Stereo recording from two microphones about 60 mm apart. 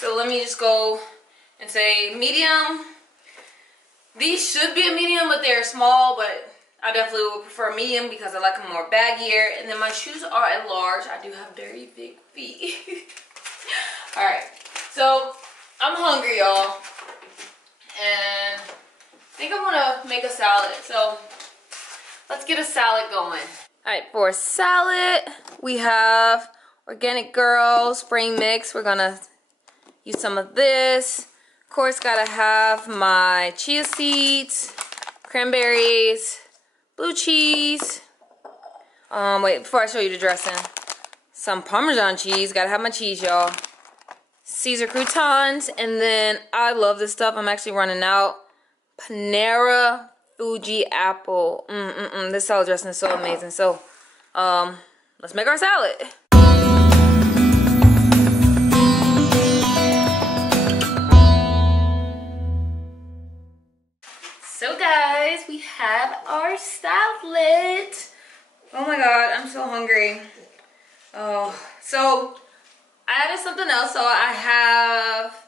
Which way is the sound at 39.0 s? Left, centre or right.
Centre.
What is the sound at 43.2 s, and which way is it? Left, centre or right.
Speech, left.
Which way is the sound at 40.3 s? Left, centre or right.
Left.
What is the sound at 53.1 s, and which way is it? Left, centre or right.
Speech, centre.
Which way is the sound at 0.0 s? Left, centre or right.
Centre.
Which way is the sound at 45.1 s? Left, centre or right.
Centre.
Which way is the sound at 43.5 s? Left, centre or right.
Left.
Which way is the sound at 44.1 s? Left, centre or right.
Centre.